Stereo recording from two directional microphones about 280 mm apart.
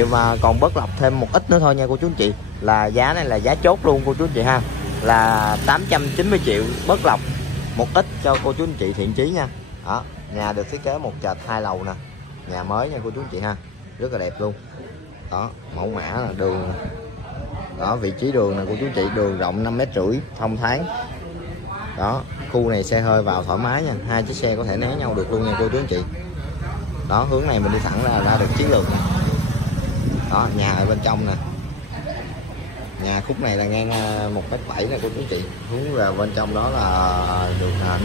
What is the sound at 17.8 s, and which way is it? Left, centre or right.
Speech, centre.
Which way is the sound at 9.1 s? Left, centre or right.
Centre.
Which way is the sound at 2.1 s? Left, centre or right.
Centre.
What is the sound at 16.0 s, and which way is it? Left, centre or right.
Speech, centre.